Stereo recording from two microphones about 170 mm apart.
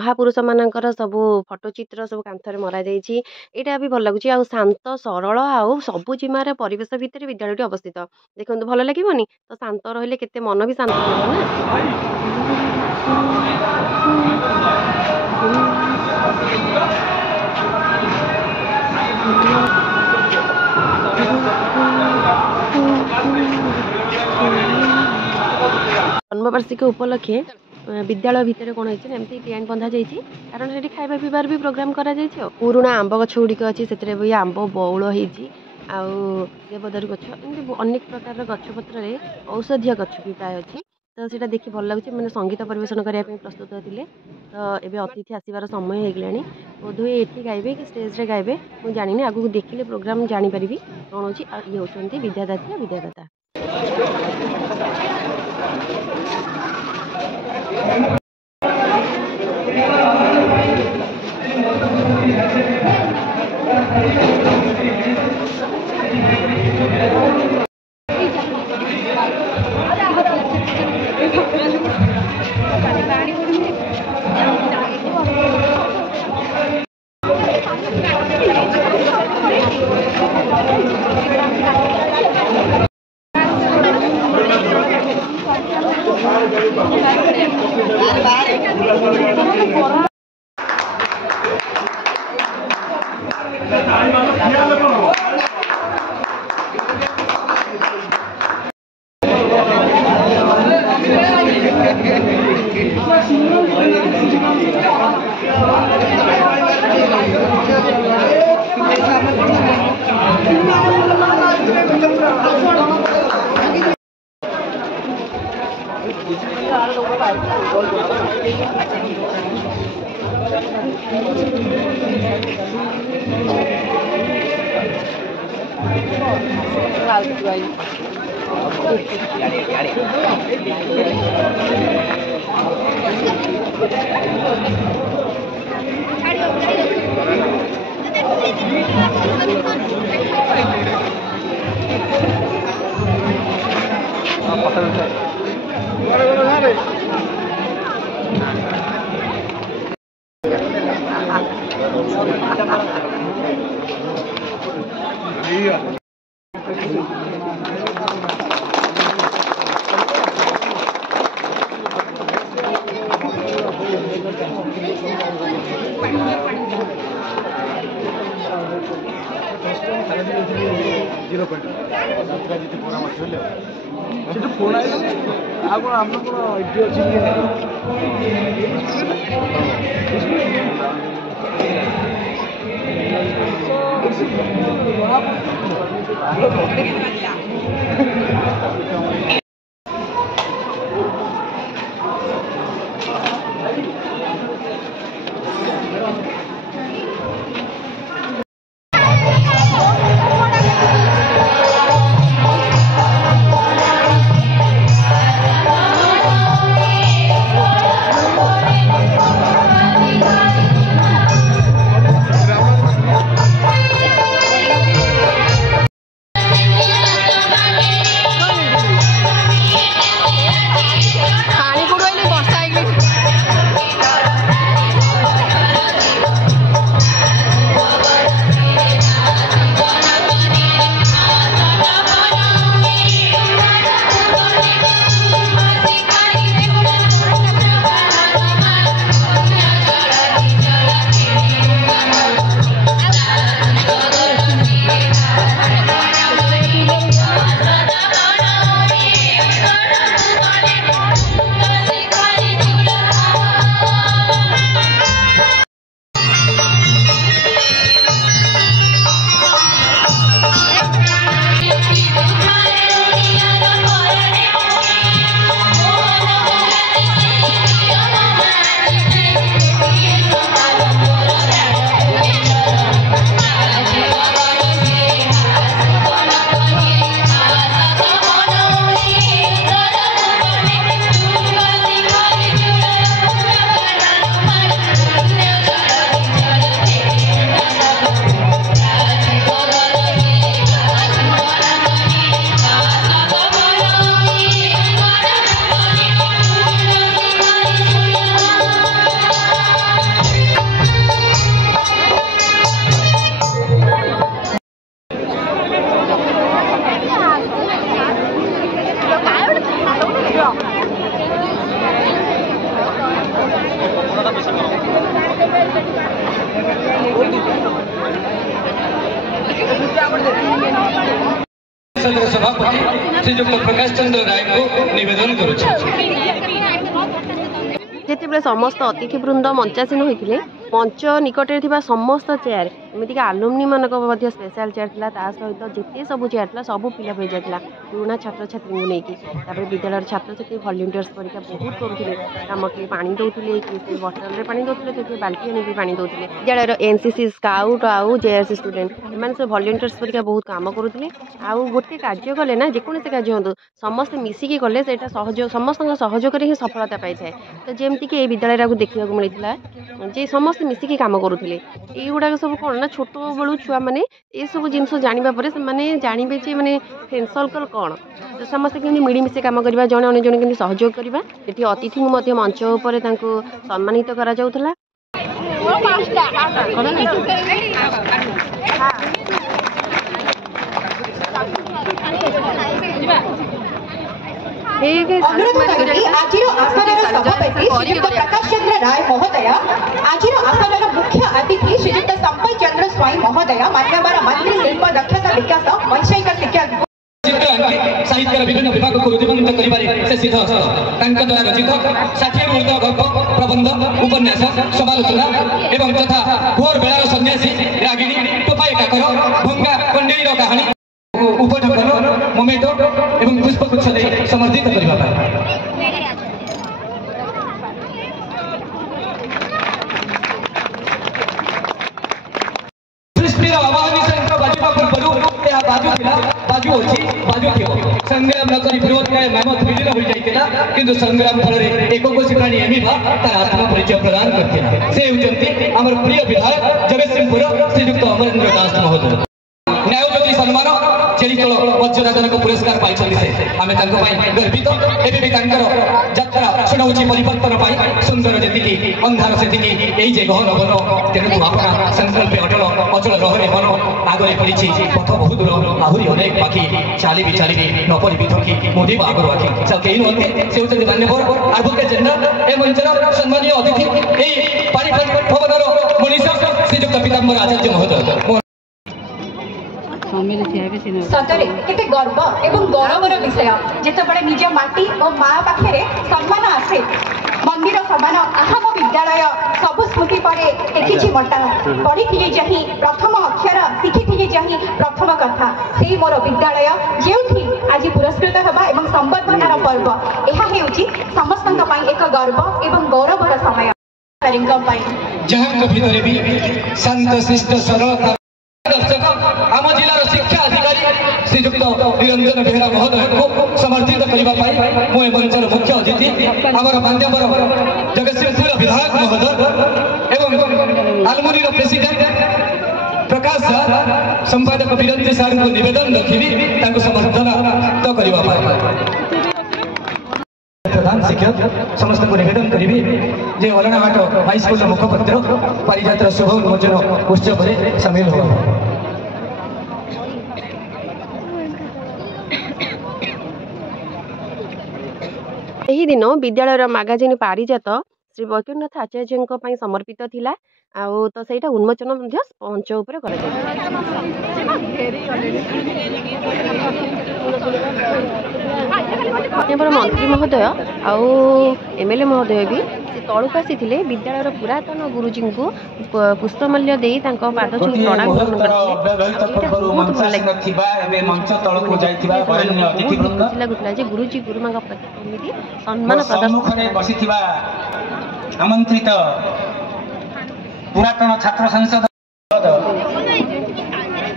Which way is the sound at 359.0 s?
5° right (ahead or behind).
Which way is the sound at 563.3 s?
Centre (ahead or behind).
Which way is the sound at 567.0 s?
40° right (ahead or behind).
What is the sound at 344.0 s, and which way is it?
Speech, 5° right (ahead or behind).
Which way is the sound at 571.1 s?
30° right (ahead or behind).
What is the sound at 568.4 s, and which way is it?
A man's voice, 40° right (ahead or behind).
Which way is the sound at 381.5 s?
40° left (ahead or behind).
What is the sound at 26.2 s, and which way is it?
Speech, 5° right (ahead or behind).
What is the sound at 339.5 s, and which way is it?
Speech, 5° right (ahead or behind).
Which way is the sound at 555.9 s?
5° right (ahead or behind).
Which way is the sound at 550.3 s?
Centre (ahead or behind).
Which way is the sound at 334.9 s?
10° right (ahead or behind).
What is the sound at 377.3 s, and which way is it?
Speech, 45° left (ahead or behind).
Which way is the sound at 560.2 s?
35° right (ahead or behind).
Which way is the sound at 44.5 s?
10° right (ahead or behind).